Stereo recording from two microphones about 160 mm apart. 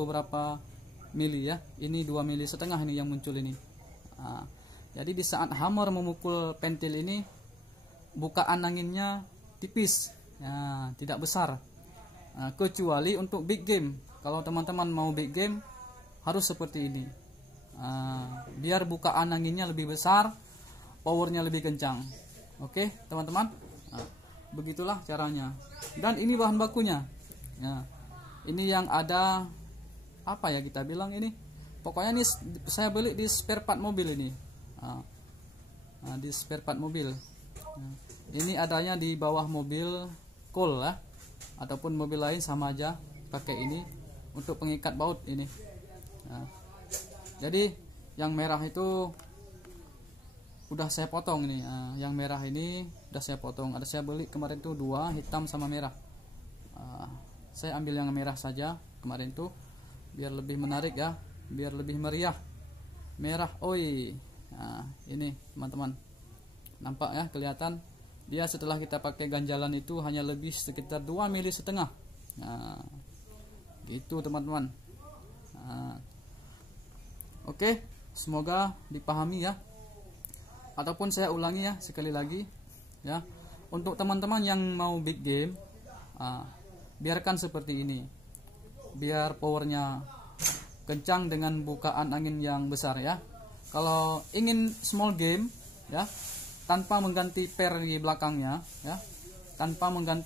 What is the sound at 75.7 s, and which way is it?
Speech, 25° left (ahead or behind).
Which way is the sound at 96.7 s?
20° left (ahead or behind).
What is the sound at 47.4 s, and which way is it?
Speech, 25° left (ahead or behind).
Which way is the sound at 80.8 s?
20° left (ahead or behind).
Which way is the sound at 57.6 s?
25° left (ahead or behind).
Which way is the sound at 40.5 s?
20° left (ahead or behind).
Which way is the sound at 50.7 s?
20° left (ahead or behind).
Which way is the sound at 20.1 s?
20° left (ahead or behind).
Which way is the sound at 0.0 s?
25° left (ahead or behind).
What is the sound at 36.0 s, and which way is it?
Speech, 25° left (ahead or behind).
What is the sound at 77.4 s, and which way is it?
Speech, 20° left (ahead or behind).